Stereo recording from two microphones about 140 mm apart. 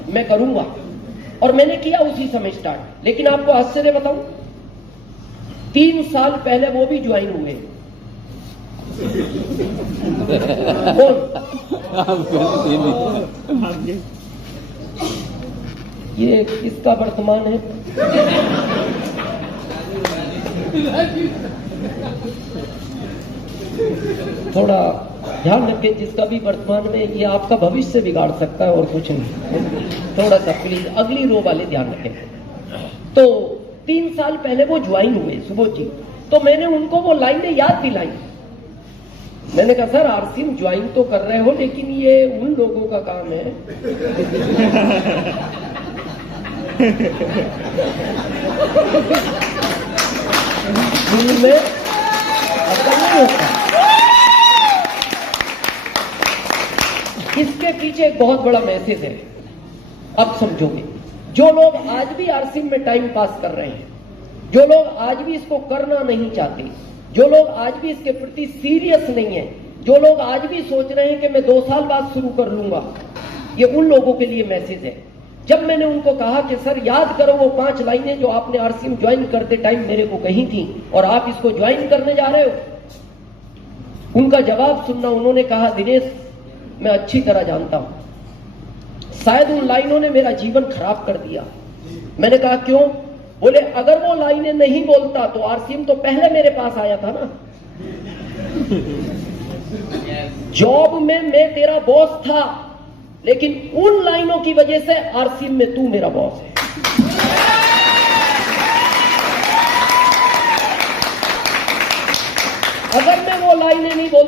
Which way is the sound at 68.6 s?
25° left (ahead or behind).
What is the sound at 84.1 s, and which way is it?
A man's voice, 25° left (ahead or behind).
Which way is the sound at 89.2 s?
30° left (ahead or behind).